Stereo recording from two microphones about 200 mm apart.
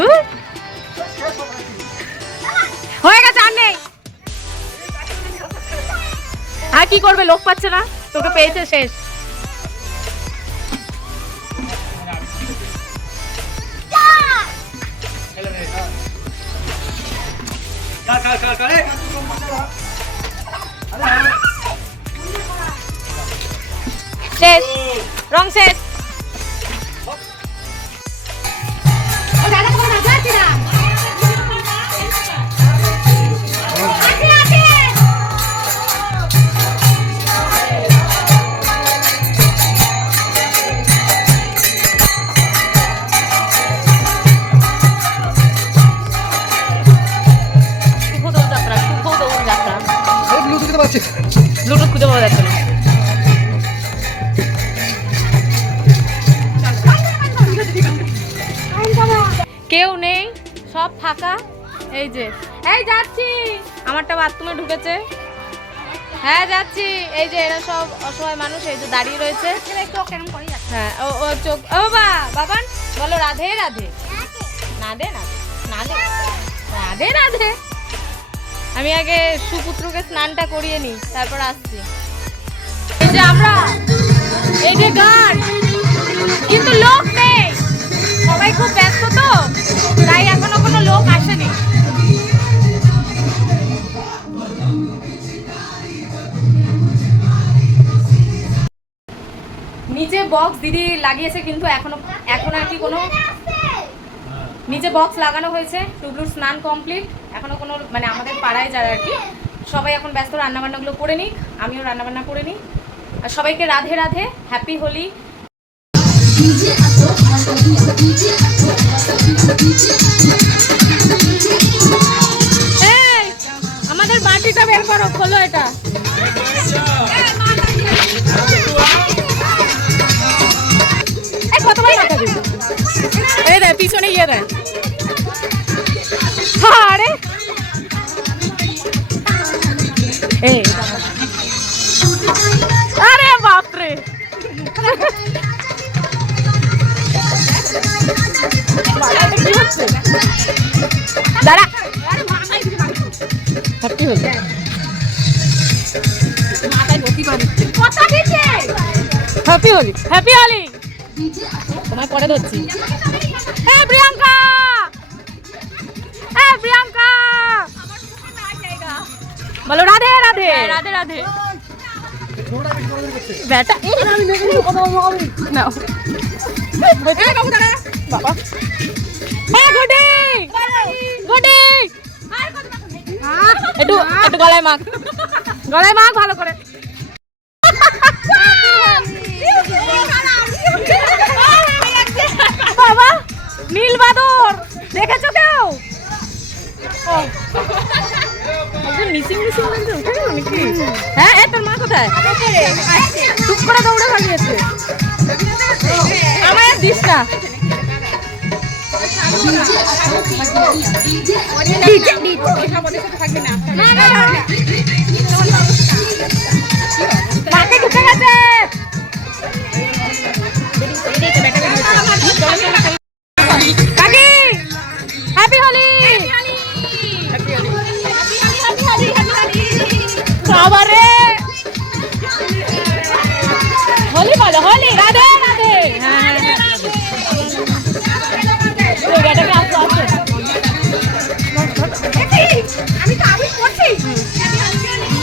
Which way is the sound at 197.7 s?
55° left (ahead or behind).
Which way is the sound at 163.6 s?
25° right (ahead or behind).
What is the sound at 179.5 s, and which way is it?
Music, 30° right (ahead or behind).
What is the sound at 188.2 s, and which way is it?
Crowd, 55° left (ahead or behind).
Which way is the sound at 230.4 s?
25° right (ahead or behind).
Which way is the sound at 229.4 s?
40° right (ahead or behind).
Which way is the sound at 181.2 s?
25° right (ahead or behind).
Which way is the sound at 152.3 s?
55° left (ahead or behind).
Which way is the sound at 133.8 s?
50° right (ahead or behind).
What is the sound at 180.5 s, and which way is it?
Run, 35° right (ahead or behind).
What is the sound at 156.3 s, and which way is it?
Music, 60° left (ahead or behind).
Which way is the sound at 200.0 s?
15° left (ahead or behind).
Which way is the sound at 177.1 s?
50° right (ahead or behind).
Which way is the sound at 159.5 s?
15° right (ahead or behind).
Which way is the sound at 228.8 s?
25° right (ahead or behind).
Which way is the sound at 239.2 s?
30° right (ahead or behind).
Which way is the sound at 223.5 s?
30° right (ahead or behind).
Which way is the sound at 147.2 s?
10° right (ahead or behind).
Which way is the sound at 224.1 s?
10° right (ahead or behind).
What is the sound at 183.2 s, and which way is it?
Turkey, 60° right (ahead or behind).